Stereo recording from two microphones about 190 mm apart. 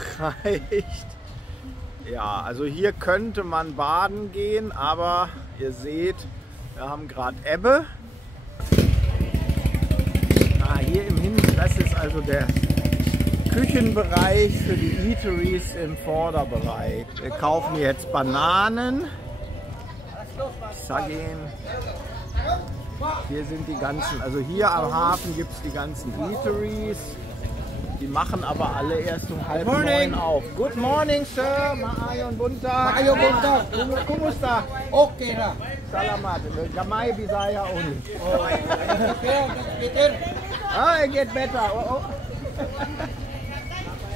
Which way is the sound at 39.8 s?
25° right (ahead or behind).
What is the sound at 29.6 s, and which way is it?
Speech, 10° right (ahead or behind).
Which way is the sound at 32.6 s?
Centre (ahead or behind).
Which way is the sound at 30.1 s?
10° left (ahead or behind).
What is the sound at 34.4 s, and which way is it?
Speech, centre (ahead or behind).